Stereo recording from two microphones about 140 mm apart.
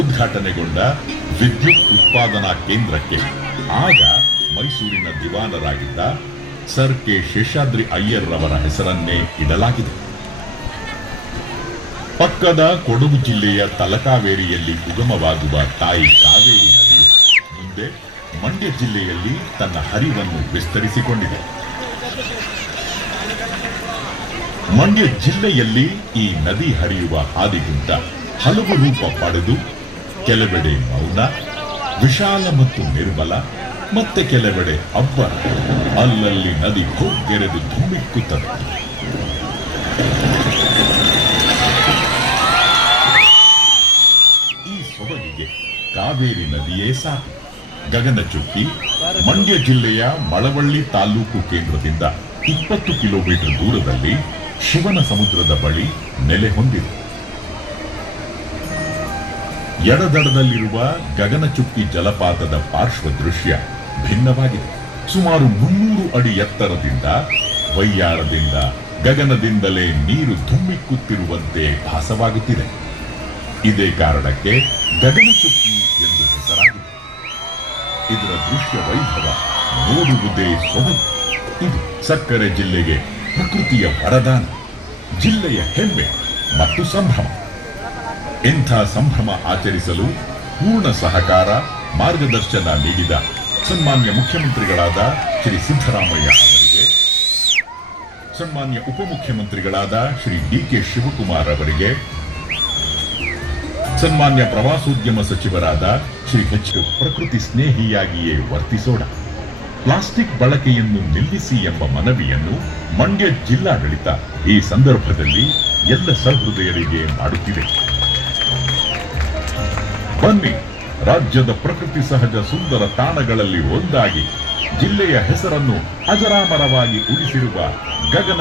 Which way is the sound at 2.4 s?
50° right (ahead or behind).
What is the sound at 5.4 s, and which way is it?
A man's voice, 45° right (ahead or behind).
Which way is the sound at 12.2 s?
50° right (ahead or behind).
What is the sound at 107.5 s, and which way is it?
Speech, 25° right (ahead or behind).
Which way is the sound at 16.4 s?
20° left (ahead or behind).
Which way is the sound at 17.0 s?
15° left (ahead or behind).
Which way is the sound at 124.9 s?
25° right (ahead or behind).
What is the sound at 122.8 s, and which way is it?
Speech, 25° right (ahead or behind).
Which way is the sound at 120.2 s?
25° right (ahead or behind).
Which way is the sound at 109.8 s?
25° right (ahead or behind).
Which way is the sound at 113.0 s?
25° right (ahead or behind).